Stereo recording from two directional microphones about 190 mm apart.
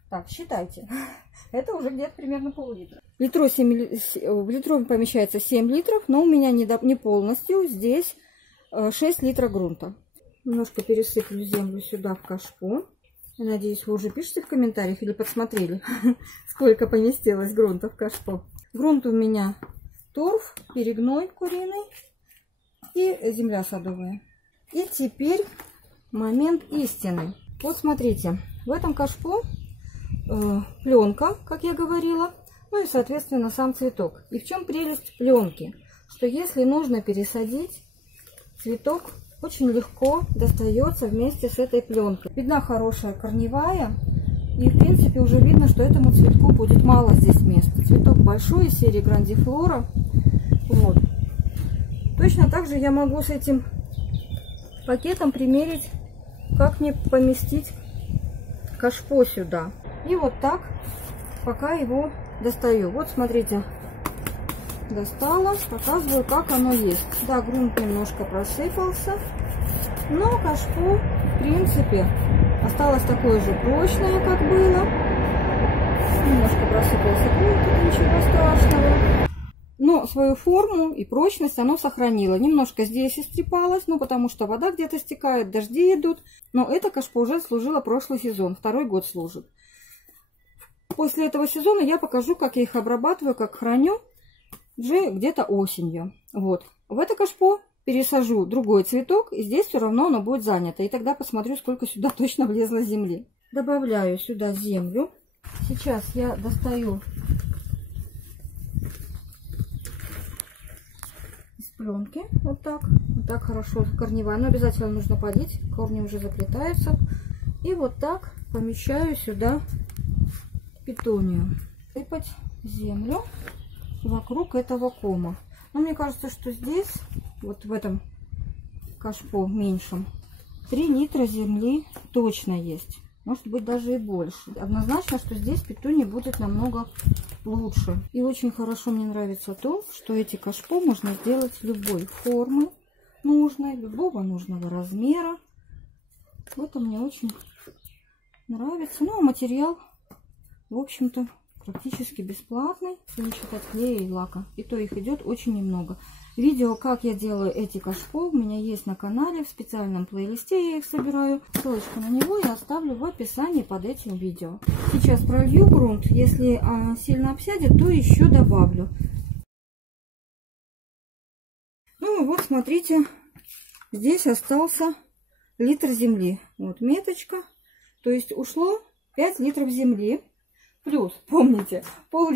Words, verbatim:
Так, считайте. Это уже где-то примерно пол-литра. В литровом помещается семь литров, но у меня не, до, не полностью. Здесь шесть литров грунта. Немножко пересыплю землю сюда в кашпо. Я надеюсь, вы уже пишете в комментариях или подсмотрели, сколько поместилось грунта в кашпо. Грунт у меня торф, перегной куриный и земля садовая. И теперь момент истины. Вот смотрите, в этом кашпо э, пленка, как я говорила, ну и соответственно сам цветок. И в чем прелесть пленки? Что если нужно пересадить, цветок очень легко достается вместе с этой пленкой. Видна хорошая корневая, и в принципе уже видно, что этому цветку будет мало здесь места. Цветок большой из серии Грандифлора. Вот. Точно так же я могу с этим пакетом примерить, как мне поместить кашпо сюда. И вот так пока его достаю. Вот смотрите, достала, показываю, как оно есть. Да, грунт немножко просыпался, но кашпо в принципе осталось такое же прочное, как было. Немножко просыпался грунт, это ничего страшного. Но свою форму и прочность оно сохранило. Немножко здесь истрепалось, ну потому что вода где-то стекает, дожди идут. Но это кашпо уже служило прошлый сезон, второй год служит. После этого сезона я покажу, как я их обрабатываю, как храню уже где-то осенью. Вот. В это кашпо пересажу другой цветок, и здесь все равно оно будет занято. И тогда посмотрю, сколько сюда точно влезло земли. Добавляю сюда землю. Сейчас я достаю пленки, вот так, вот так хорошо корневая, но обязательно нужно полить, корни уже заплетаются. И вот так помещаю сюда петунию. Сыпать землю вокруг этого кома. Но мне кажется, что здесь, вот в этом кашпо меньшем, три литра земли точно есть. Может быть, даже и больше. Однозначно, что здесь петуния будет намного лучше. И очень хорошо мне нравится то, что эти кашпо можно сделать любой формы нужной, любого нужного размера. Это мне очень нравится. Ну, а материал, в общем-то, практически бесплатный, если не считать клея и лака. И то их идет очень немного. Видео, как я делаю эти кашпо, у меня есть на канале, в специальном плейлисте я их собираю. Ссылочку на него я оставлю в описании под этим видео. Сейчас пролью грунт. Если а, сильно обсядет, то еще добавлю. Ну вот, смотрите, здесь остался литр земли. Вот меточка. То есть ушло пять литров земли. Плюс, помните, пол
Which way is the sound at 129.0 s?
30° left (ahead or behind).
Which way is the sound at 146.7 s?
30° left (ahead or behind).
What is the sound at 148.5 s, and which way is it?
Speech, 30° left (ahead or behind).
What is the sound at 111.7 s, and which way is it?
Speech, 10° left (ahead or behind).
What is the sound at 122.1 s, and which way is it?
Speech, 35° left (ahead or behind).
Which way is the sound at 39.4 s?
20° left (ahead or behind).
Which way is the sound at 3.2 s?
45° left (ahead or behind).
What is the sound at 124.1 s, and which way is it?
A woman's voice, 25° left (ahead or behind).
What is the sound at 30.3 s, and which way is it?
A woman's voice, 40° left (ahead or behind).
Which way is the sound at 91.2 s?
35° left (ahead or behind).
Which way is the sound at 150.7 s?
35° left (ahead or behind).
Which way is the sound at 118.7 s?
25° left (ahead or behind).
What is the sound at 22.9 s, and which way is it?
A woman's voice, 25° left (ahead or behind).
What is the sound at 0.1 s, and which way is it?
A woman's voice, 20° left (ahead or behind).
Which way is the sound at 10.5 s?
20° left (ahead or behind).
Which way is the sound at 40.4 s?
35° left (ahead or behind).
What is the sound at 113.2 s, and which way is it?
Speech, 25° left (ahead or behind).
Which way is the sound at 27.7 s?
25° left (ahead or behind).